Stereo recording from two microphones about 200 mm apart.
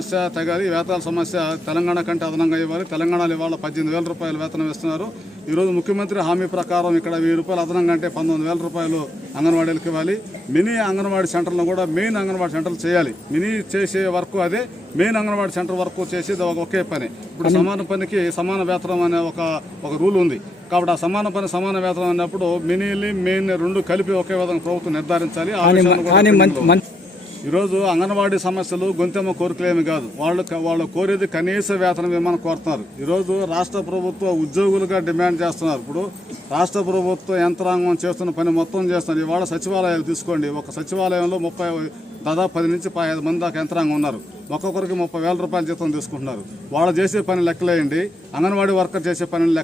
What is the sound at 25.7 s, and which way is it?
A man's voice, 60° left (ahead or behind).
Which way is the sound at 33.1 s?
5° right (ahead or behind).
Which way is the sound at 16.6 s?
Centre (ahead or behind).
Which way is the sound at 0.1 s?
Centre (ahead or behind).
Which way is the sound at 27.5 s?
Centre (ahead or behind).